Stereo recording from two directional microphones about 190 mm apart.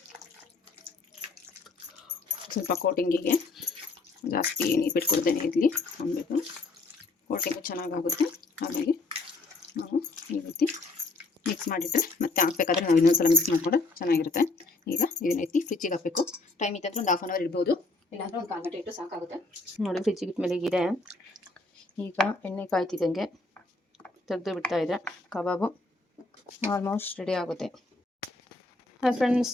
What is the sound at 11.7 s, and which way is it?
Speech, 50° left (ahead or behind).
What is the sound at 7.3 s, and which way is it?
Speech, 50° left (ahead or behind).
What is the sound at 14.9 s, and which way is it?
Speech, 50° left (ahead or behind).